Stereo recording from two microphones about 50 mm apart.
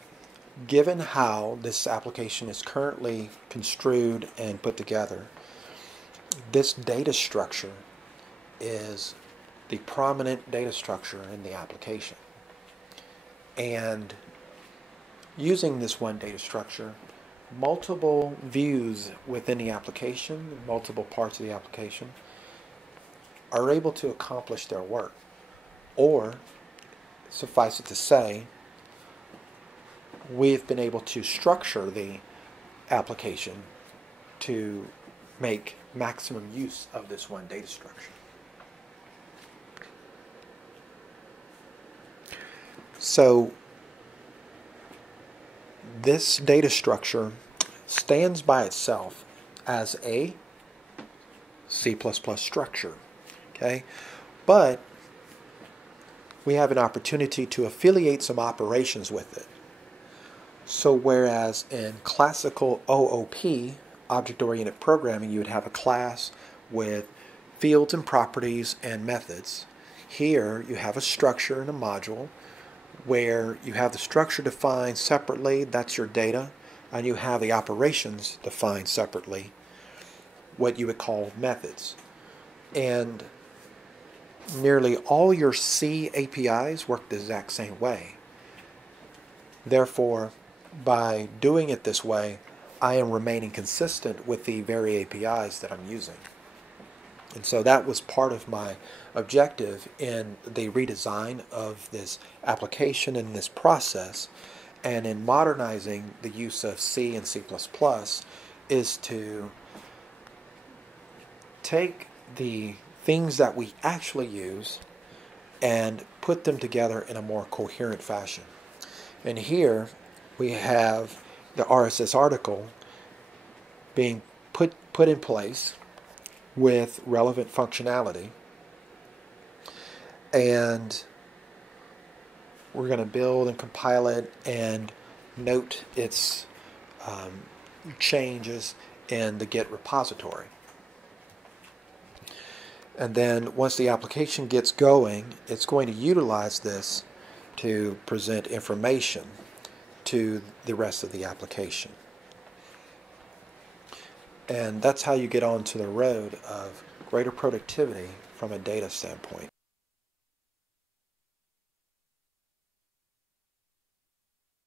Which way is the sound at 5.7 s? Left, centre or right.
Centre.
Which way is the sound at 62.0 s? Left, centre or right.
Centre.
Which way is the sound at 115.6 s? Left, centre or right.
Centre.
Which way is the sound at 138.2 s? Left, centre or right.
Centre.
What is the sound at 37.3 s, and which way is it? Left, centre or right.
Speech, centre.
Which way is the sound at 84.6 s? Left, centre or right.
Centre.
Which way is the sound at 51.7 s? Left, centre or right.
Left.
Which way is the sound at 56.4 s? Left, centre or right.
Centre.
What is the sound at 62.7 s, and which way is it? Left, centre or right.
Speech, centre.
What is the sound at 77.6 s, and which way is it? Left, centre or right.
Speech, centre.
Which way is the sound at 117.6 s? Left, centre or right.
Centre.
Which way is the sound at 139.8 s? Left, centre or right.
Centre.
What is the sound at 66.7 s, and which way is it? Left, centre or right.
Speech, centre.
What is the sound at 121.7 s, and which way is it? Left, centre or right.
Speech, centre.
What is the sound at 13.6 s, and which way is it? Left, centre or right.
Speech, centre.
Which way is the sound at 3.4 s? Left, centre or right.
Centre.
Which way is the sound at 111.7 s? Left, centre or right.
Right.